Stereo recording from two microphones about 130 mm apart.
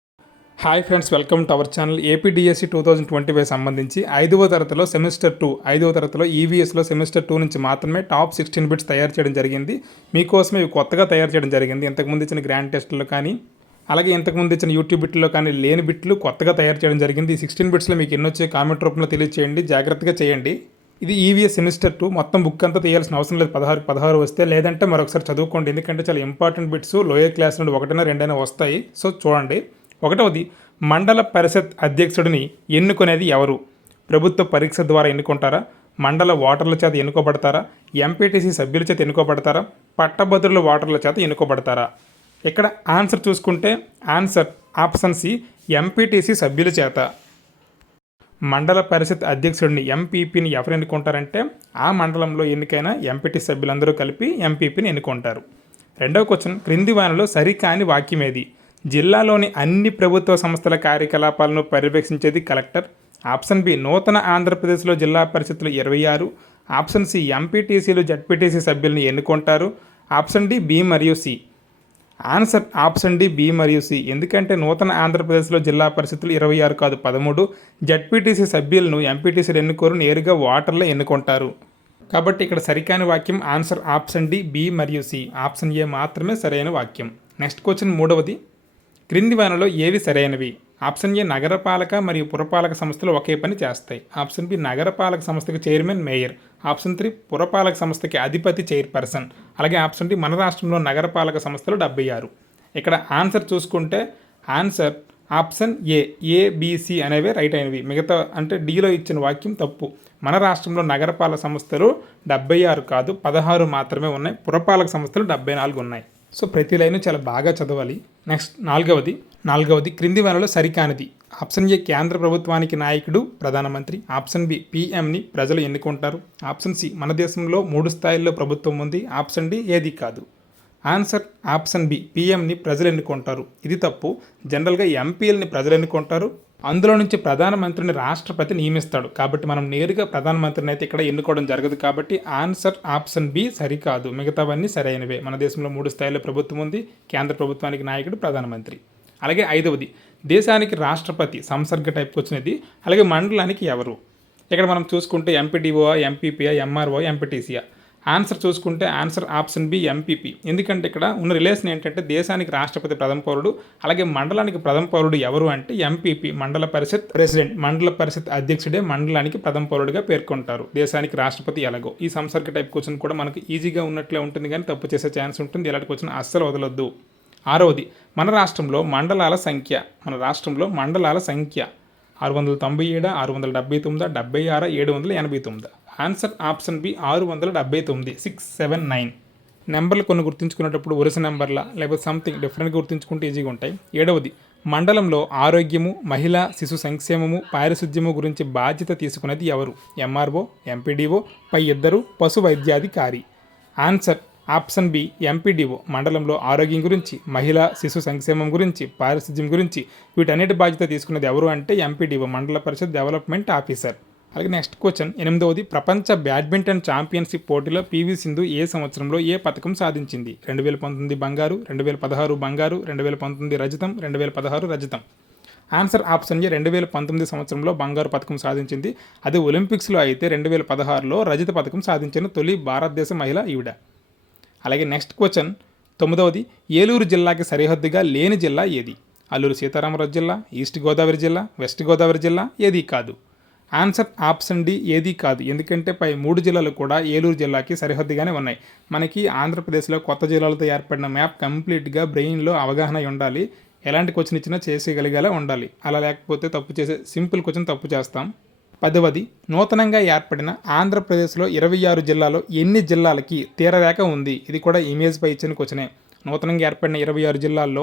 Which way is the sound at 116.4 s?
35° left (ahead or behind).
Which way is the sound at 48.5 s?
25° left (ahead or behind).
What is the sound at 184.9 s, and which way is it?
Speech, 5° right (ahead or behind).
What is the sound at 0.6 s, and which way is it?
Speech, 45° left (ahead or behind).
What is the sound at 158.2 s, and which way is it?
Speech, 15° right (ahead or behind).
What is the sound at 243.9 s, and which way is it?
Speech, 30° left (ahead or behind).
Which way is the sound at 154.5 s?
10° right (ahead or behind).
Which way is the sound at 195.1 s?
5° right (ahead or behind).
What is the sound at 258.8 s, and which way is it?
Speech, 30° left (ahead or behind).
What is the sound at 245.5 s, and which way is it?
Speech, 30° left (ahead or behind).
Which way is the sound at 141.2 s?
10° left (ahead or behind).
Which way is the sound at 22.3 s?
30° left (ahead or behind).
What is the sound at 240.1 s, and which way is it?
Speech, centre (ahead or behind).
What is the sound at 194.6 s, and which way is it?
Speech, 5° left (ahead or behind).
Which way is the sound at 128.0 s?
15° left (ahead or behind).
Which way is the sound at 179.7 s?
10° right (ahead or behind).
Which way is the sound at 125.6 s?
25° left (ahead or behind).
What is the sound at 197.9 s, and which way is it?
Speech, 5° right (ahead or behind).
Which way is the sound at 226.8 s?
10° left (ahead or behind).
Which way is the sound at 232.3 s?
Centre (ahead or behind).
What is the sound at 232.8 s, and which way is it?
Speech, 25° left (ahead or behind).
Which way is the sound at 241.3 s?
30° left (ahead or behind).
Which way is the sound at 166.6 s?
10° right (ahead or behind).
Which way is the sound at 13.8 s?
30° left (ahead or behind).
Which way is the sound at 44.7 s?
20° left (ahead or behind).